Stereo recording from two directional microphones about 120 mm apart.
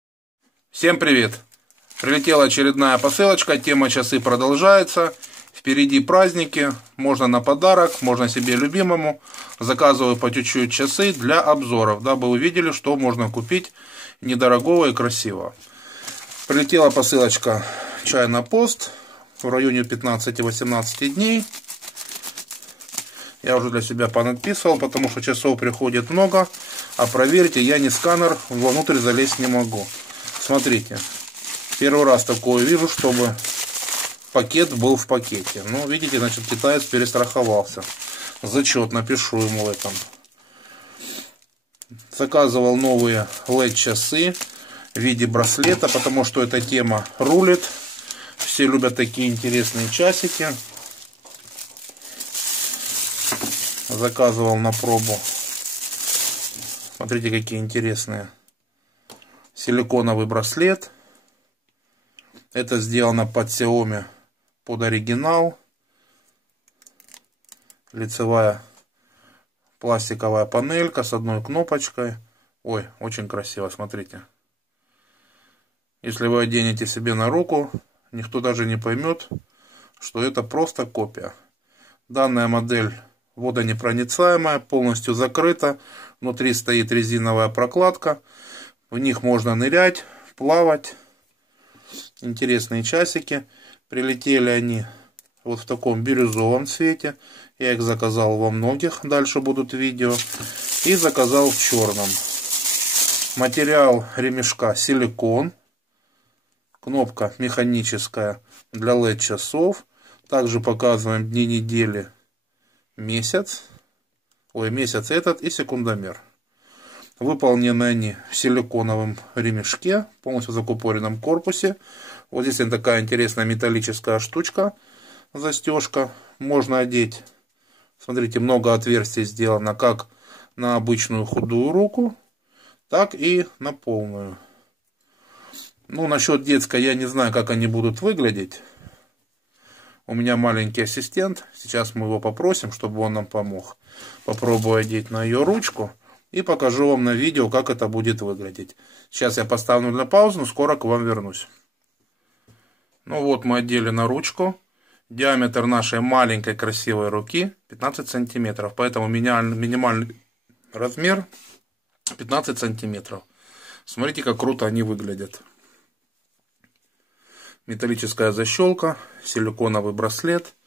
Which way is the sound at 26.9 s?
30° right (ahead or behind).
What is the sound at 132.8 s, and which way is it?
Speech, 35° right (ahead or behind).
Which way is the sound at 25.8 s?
20° right (ahead or behind).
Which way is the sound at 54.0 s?
30° right (ahead or behind).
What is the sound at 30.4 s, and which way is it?
Speech, 40° right (ahead or behind).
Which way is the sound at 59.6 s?
30° right (ahead or behind).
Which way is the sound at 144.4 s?
15° right (ahead or behind).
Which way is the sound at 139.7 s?
20° right (ahead or behind).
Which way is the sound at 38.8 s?
25° right (ahead or behind).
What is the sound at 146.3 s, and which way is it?
Speech, 30° right (ahead or behind).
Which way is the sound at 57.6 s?
30° right (ahead or behind).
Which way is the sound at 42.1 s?
35° right (ahead or behind).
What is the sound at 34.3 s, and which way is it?
Speech, 35° right (ahead or behind).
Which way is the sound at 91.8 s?
35° right (ahead or behind).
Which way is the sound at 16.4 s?
30° right (ahead or behind).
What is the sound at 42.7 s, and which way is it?
Speech, 40° right (ahead or behind).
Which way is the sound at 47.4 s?
20° right (ahead or behind).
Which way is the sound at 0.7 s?
10° right (ahead or behind).